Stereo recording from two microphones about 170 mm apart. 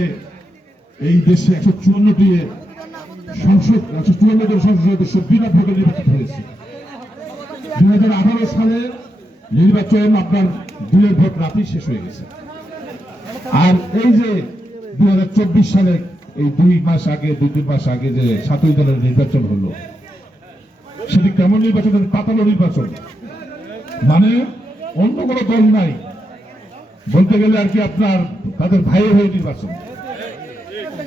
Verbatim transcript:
এই দেশে একশো চুয়ান্নটি সংসদ একশো চুয়ান্ন জন সংসদ সদস্য বিনা ভোটে নির্বাচিত হয়েছে। দুই হাজার আঠারো সালে নির্বাচন আপনার দুয়ের ভোট রাতেই শেষ হয়ে গেছে। আর এই যে দুই হাজার চব্বিশ সালে এই দুই মাস আগে দুই তিন মাস আগে যে সাতই দলের নির্বাচন হলো, সেটি কেমন নির্বাচন? পাতালো নির্বাচন, মানে অন্য কোনো দল নাই, বলতে গেলে আর কি আপনার তাদের ভাই হয়ে নির্বাচন।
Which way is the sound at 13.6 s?
90° left.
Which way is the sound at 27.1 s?
75° left (ahead or behind).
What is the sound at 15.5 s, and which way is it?
A man's voice, 90° left.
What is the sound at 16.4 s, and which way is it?
A man's voice, 80° left.